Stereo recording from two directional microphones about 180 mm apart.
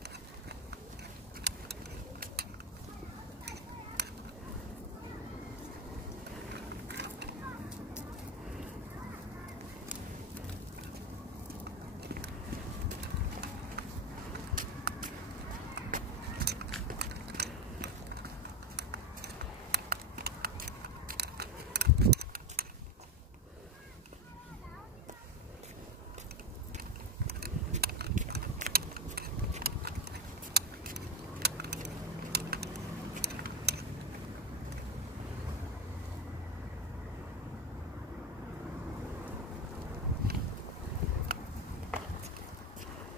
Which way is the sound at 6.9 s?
70° right (ahead or behind).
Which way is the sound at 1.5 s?
65° right (ahead or behind).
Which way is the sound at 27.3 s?
60° right (ahead or behind).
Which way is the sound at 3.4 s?
65° right (ahead or behind).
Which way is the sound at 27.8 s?
50° right (ahead or behind).